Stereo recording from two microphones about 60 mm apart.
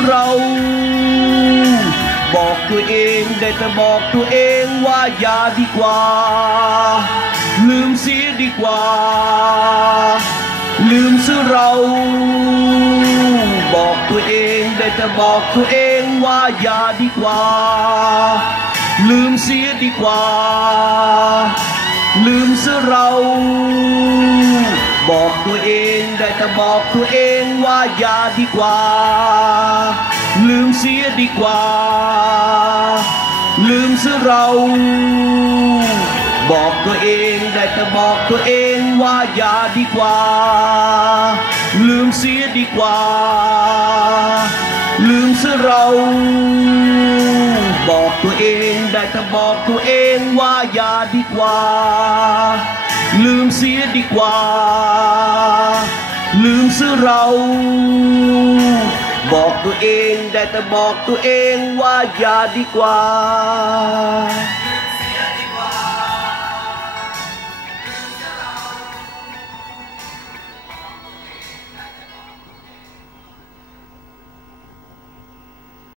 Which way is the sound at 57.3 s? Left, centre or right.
Left.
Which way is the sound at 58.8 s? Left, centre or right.
Left.